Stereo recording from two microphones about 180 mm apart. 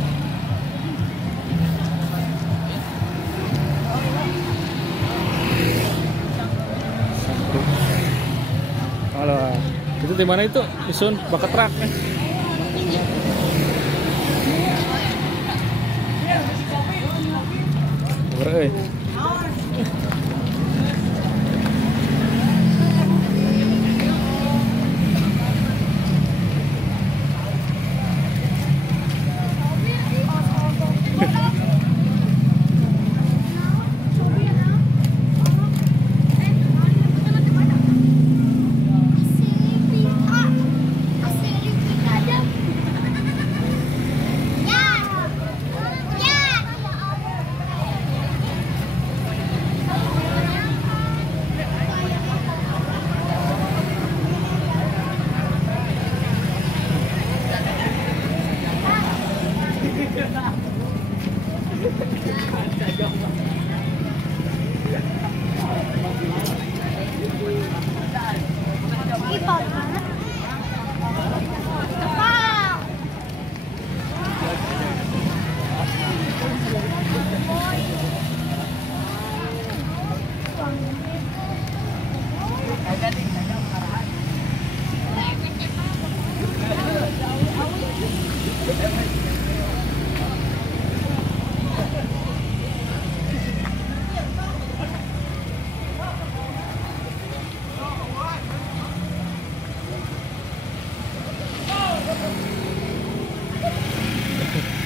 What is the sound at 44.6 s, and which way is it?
Vehicle, 5° left (ahead or behind).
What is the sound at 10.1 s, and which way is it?
Speech, 25° right (ahead or behind).